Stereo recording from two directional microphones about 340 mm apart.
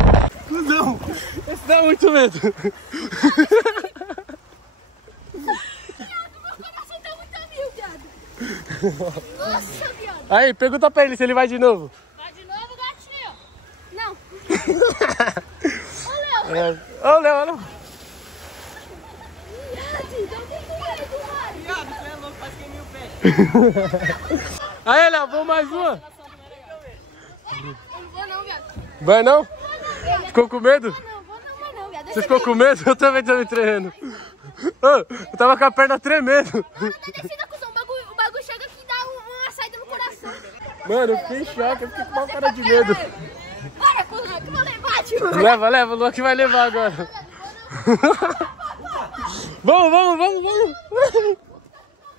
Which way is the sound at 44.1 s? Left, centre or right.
Centre.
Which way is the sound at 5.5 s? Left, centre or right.
Centre.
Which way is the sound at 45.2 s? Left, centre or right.
Centre.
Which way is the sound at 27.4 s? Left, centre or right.
Centre.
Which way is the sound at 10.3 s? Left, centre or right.
Centre.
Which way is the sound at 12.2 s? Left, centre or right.
Centre.